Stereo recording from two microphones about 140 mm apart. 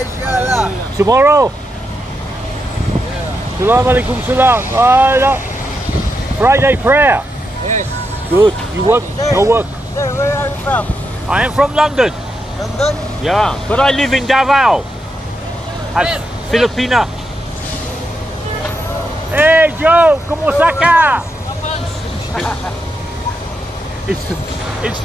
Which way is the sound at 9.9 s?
20° left (ahead or behind).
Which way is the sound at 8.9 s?
20° right (ahead or behind).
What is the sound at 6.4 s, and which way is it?
Speech, 15° right (ahead or behind).